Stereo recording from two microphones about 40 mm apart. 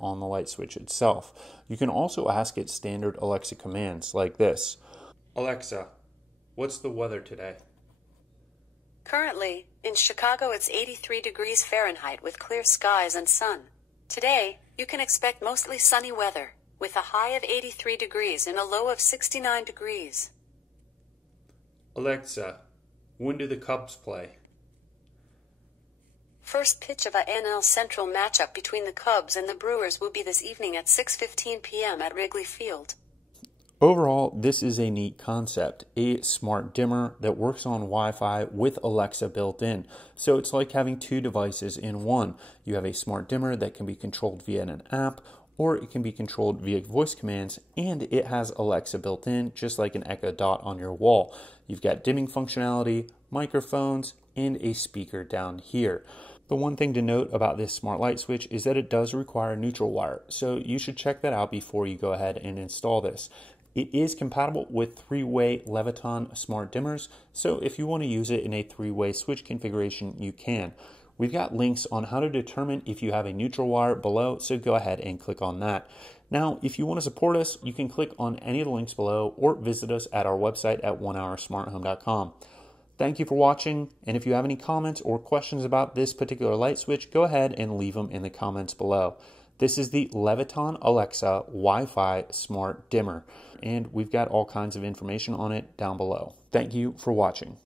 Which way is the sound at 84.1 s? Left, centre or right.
Left.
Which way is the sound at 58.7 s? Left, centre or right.
Left.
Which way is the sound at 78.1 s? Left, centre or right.
Left.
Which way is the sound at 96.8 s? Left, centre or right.
Left.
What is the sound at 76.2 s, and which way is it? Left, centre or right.
Speech, left.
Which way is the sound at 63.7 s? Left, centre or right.
Left.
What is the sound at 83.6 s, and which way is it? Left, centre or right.
Speech, left.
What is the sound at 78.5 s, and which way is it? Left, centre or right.
Speech, left.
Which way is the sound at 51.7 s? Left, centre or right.
Left.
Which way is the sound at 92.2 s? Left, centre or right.
Left.